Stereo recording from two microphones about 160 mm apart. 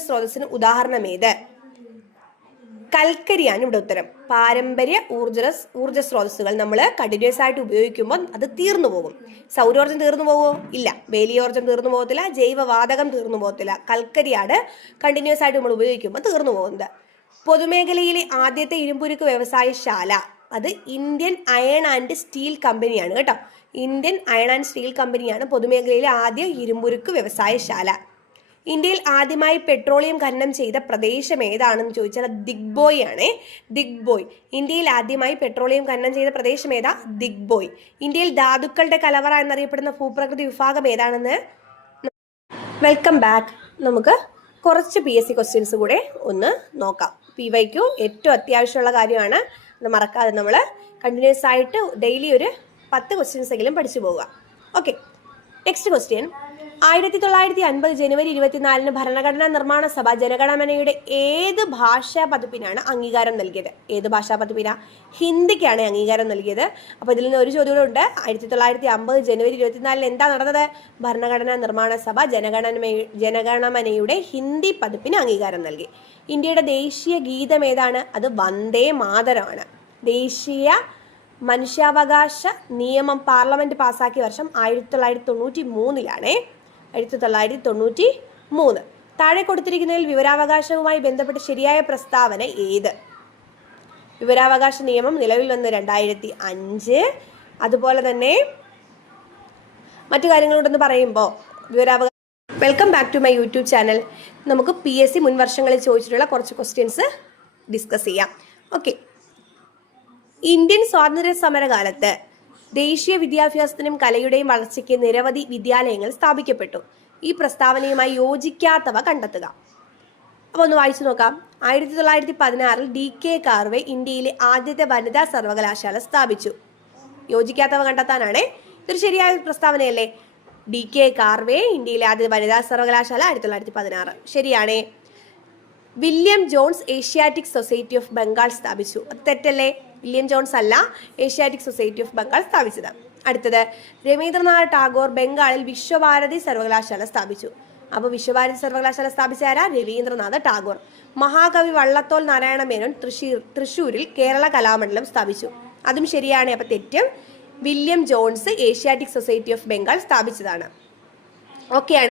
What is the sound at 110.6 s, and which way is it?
A woman's voice, 40° left (ahead or behind).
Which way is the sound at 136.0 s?
45° left (ahead or behind).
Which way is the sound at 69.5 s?
35° left (ahead or behind).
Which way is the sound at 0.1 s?
35° left (ahead or behind).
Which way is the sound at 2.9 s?
40° left (ahead or behind).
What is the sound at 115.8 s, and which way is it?
A woman's voice, 45° left (ahead or behind).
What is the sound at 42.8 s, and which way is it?
A woman's voice, 45° left (ahead or behind).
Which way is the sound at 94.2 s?
40° left (ahead or behind).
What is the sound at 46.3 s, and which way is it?
A woman's voice, 40° left (ahead or behind).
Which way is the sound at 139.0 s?
45° left (ahead or behind).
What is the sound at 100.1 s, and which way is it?
A woman's voice, 40° left (ahead or behind).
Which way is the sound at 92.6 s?
40° left (ahead or behind).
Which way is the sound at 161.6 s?
50° left (ahead or behind).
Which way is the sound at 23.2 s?
40° left (ahead or behind).